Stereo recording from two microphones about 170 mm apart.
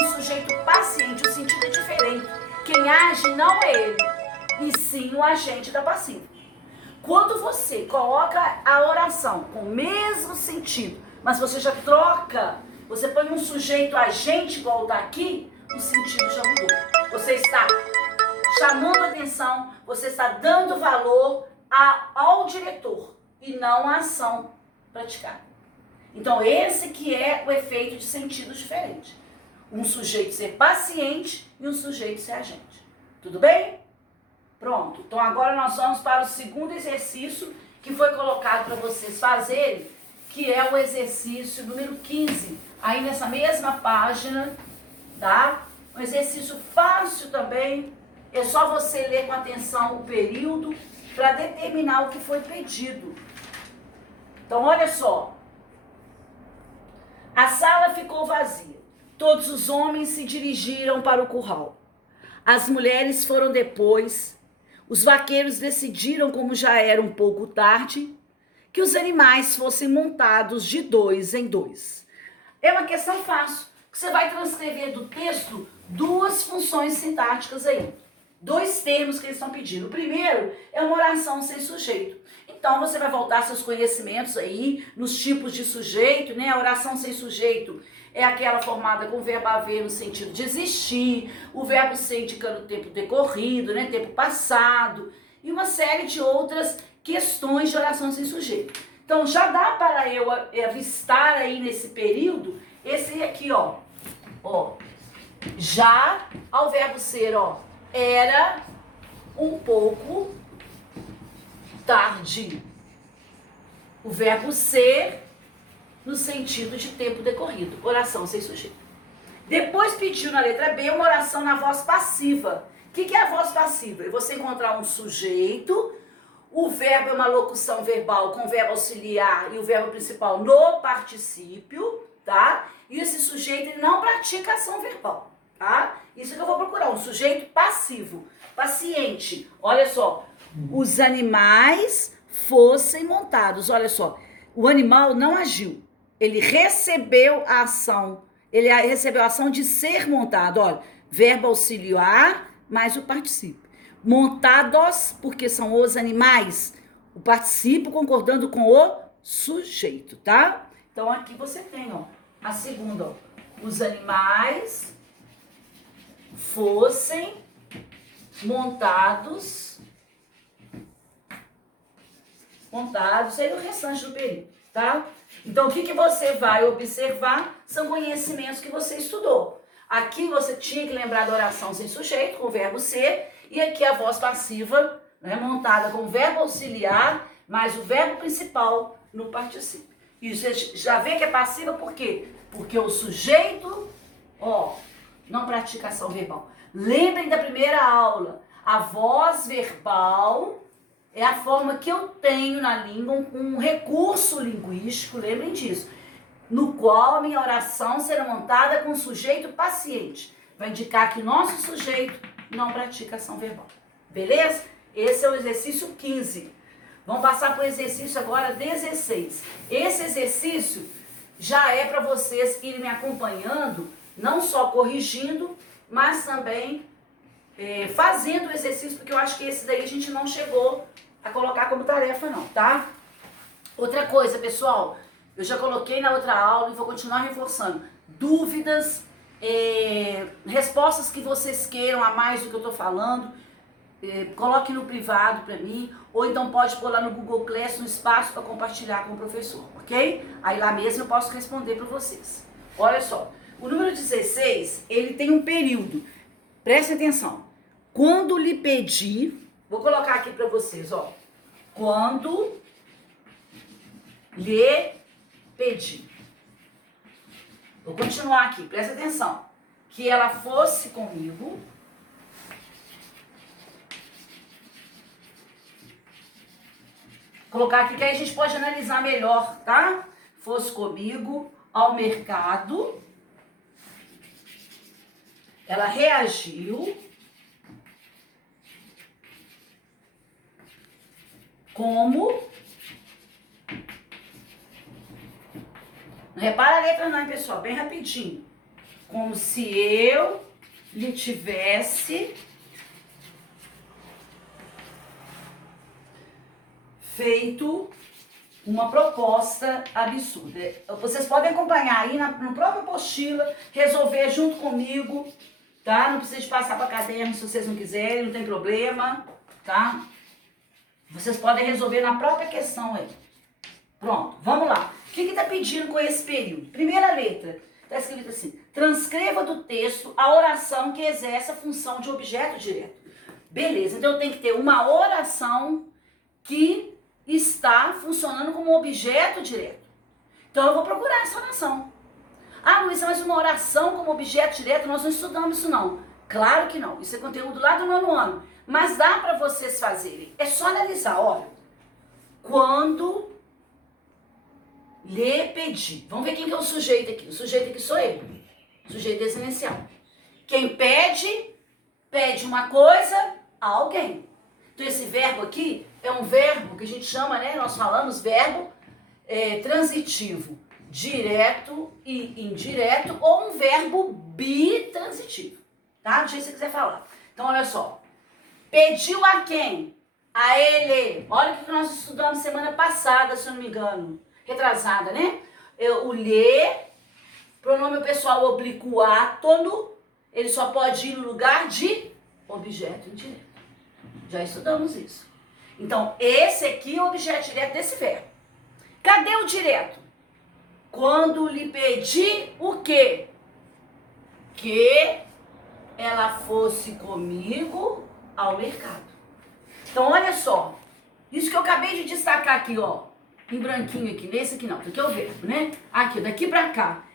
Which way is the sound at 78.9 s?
40° left (ahead or behind).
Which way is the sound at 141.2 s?
65° left (ahead or behind).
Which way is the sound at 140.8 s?
55° left (ahead or behind).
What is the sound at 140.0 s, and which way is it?
A man's voice, 5° left (ahead or behind).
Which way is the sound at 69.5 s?
70° left (ahead or behind).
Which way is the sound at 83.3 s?
30° left (ahead or behind).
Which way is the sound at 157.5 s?
65° left (ahead or behind).